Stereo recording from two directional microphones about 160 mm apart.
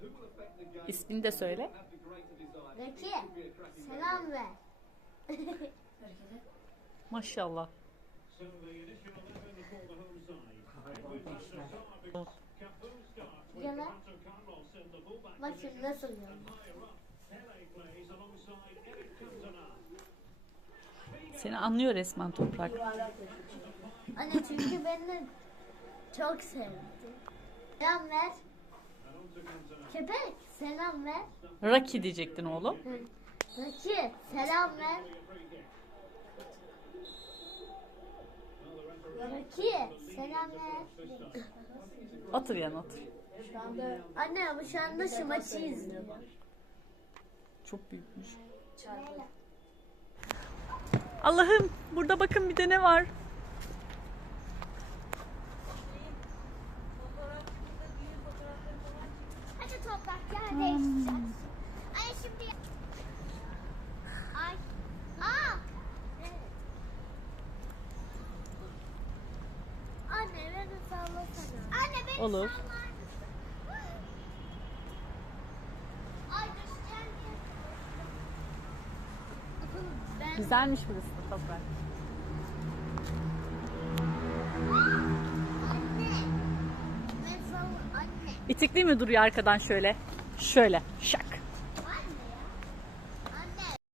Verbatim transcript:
İsmini de söyle. Zeki, selam ver. Maşallah. Gel lan. Bak şimdi nasıl yiyorum. Seni anlıyor resmen Toprak. Anne çünkü beni çok sevdi. Selam ver. Köpek selam ver. Raki diyecektin oğlum. Hı. Raki selam ver. Raki selam ver. Otur yani otur. Şu anda... Anne ama şu anda şu maçı izliyor. Çok büyükmüş. Allah'ım burada bakın bir de ne var? Hadi Toprak yer değiştireceğiz. Ay şimdi... Ay. Aa. Anne beni sallasana. Anne beni Olur. sallar. Ay düşeceğim diye. Güzelmiş burası da Toprak. Anne. Ben sallar anne. İtikli mi duruyor arkadan şöyle? Şöyle. Şak.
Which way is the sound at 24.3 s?
Centre (ahead or behind).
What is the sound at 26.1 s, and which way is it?
A woman's voice, 15° left (ahead or behind).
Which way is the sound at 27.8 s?
20° left (ahead or behind).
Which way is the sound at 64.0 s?
20° left (ahead or behind).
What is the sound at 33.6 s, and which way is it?
A child's voice, 20° left (ahead or behind).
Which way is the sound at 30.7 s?
10° left (ahead or behind).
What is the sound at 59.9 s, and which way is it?
Children playing, 10° left (ahead or behind).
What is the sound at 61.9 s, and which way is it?
Vehicle, 25° left (ahead or behind).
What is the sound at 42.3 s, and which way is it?
A woman's voice, 15° left (ahead or behind).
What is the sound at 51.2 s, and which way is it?
Speech, centre (ahead or behind).